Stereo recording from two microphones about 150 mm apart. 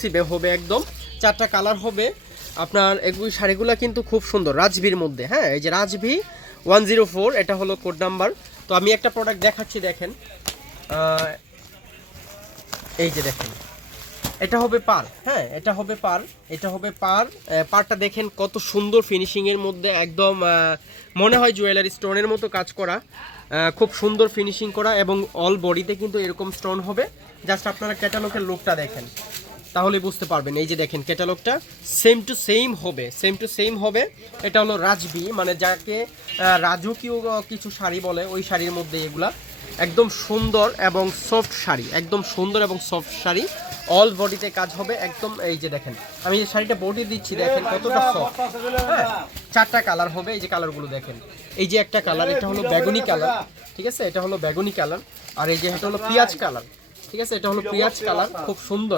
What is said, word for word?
সিবে হবে একদম চারটা কালার হবে আপনার। এগুলো শাড়িগুলো কিন্তু খুব সুন্দর রাজভির মধ্যে, হ্যাঁ এই যে রাজভি ওয়ান জিরো ফোর এটা হলো কোড নাম্বার। তো আমি একটা প্রোডাক্ট দেখাচ্ছি, দেখেন এই যে দেখেন এটা হবে পার, হ্যাঁ এটা হবে পার, এটা হবে পার। পারটা দেখেন কত সুন্দর ফিনিশিংয়ের মধ্যে, একদম মনে হয় জুয়েলারি স্টোনের মতো কাজ করা, খুব সুন্দর ফিনিশিং করা এবং অল বডিতে কিন্তু এরকম স্টোন হবে। জাস্ট আপনারা ক্যাটালগের লুকটা দেখেন তাহলে বুঝতে পারবেন। এই যে দেখেন ক্যাটালগটা সেম টু সেম হবে, সেম টু সেম হবে। এটা হলো রাজবি, মানে যাকে রাজকীয় কিছু শাড়ি বলে ওই শাড়ির মধ্যে এগুলা একদম সুন্দর এবং সফট শাড়ি, একদম সুন্দর এবং সফট শাড়ি, অল বডিতে কাজ হবে একদম। এই যে দেখেন আমি যে শাড়িটা বডি দিচ্ছি দেখেন কতটা সফট, হ্যাঁ চারটা কালার হবে। এই যে কালারগুলো দেখেন, এই যে একটা কালার এটা হলো বেগুনি কালার, ঠিক আছে এটা হলো বেগুনি কালার, আর এই যে এটা হলো পেঁয়াজ কালার, ঠিক আছে এটা হলো পেঁয়াজ কালার, খুব সুন্দর।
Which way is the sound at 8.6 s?
45° left (ahead or behind).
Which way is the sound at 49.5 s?
25° left (ahead or behind).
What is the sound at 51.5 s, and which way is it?
Speech, 45° left (ahead or behind).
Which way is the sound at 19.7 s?
60° left (ahead or behind).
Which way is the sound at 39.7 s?
25° left (ahead or behind).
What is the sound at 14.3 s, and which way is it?
Speech, 20° left (ahead or behind).